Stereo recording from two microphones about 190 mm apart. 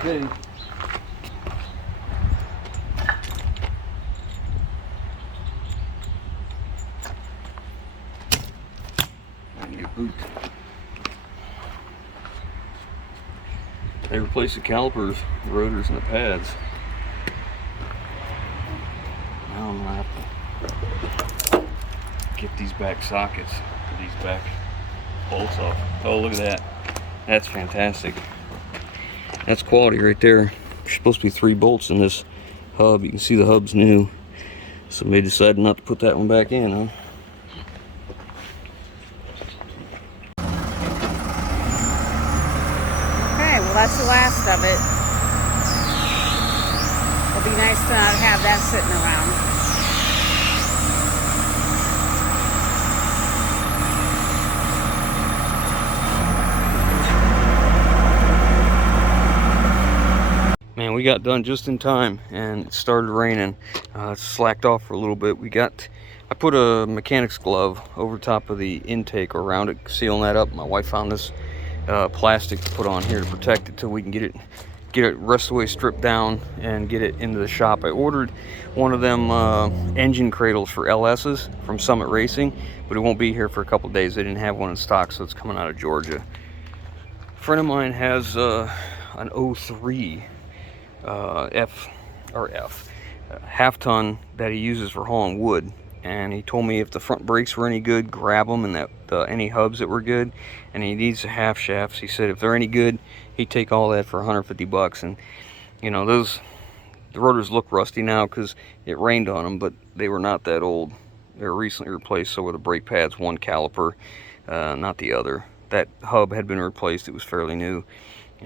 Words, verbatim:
Hey. And your boot. They replaced the calipers, the rotors, and the pads. Now I'm gonna have to get these back sockets, these back bolts off. Oh, look at that. That's fantastic. That's quality right there. There's supposed to be three bolts in this hub. You can see the hub's new. So they decided not to put that one back in, huh? Okay, well that's the last of it. It'll be nice to not have that sitting around. Man, we got done just in time and it started raining. Uh, it slacked off for a little bit. We got, I put a mechanic's glove over top of the intake or around it, sealing that up. My wife found this uh, plastic to put on here to protect it till we can get it, get it rest of the way stripped down and get it into the shop. I ordered one of them uh, engine cradles for L S's from Summit Racing, but it won't be here for a couple days. They didn't have one in stock, so it's coming out of Georgia. A friend of mine has uh, an oh three uh F or F uh, half ton that he uses for hauling wood, and he told me if the front brakes were any good, grab them, and that uh, any hubs that were good, and he needs the half shafts. He said if they're any good, he'd take all that for one hundred fifty bucks. And you know, those the rotors look rusty now because it rained on them, but they were not that old. They were recently replaced. So were the brake pads, one caliper, uh, not the other. That hub had been replaced. It was fairly new.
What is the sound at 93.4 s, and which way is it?
Speech, 10° left (ahead or behind).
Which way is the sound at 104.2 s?
5° left (ahead or behind).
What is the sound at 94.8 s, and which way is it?
Speech, 10° left (ahead or behind).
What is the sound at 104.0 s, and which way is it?
Speech, 15° right (ahead or behind).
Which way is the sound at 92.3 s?
30° right (ahead or behind).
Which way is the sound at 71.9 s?
5° left (ahead or behind).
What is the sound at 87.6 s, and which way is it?
Speech, 5° left (ahead or behind).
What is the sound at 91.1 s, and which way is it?
Speech, 5° left (ahead or behind).